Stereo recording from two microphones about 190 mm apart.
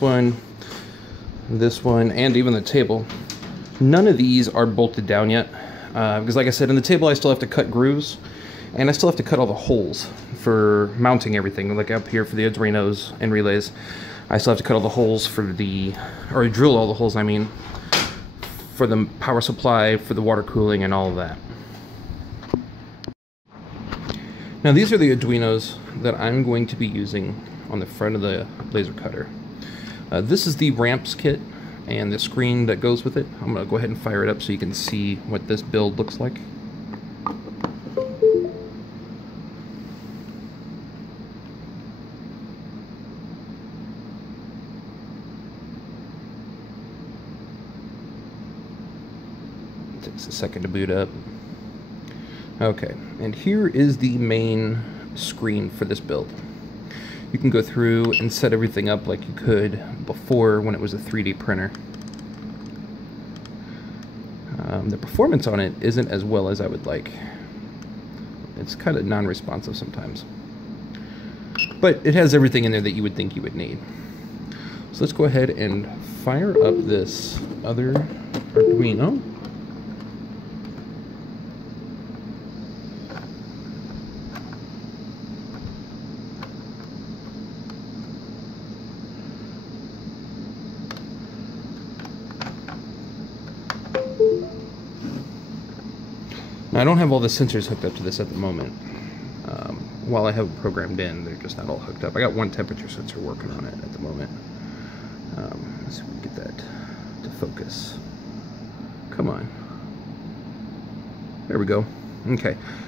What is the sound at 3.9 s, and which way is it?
Speech, 5° left (ahead or behind).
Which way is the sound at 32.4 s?
5° left (ahead or behind).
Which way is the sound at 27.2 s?
15° left (ahead or behind).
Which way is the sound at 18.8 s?
Centre (ahead or behind).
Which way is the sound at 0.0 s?
10° left (ahead or behind).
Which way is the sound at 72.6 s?
70° left (ahead or behind).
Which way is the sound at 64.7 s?
10° left (ahead or behind).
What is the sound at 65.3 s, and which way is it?
Speech, centre (ahead or behind).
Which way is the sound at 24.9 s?
5° left (ahead or behind).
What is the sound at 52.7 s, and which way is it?
Speech, 5° left (ahead or behind).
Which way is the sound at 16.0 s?
5° left (ahead or behind).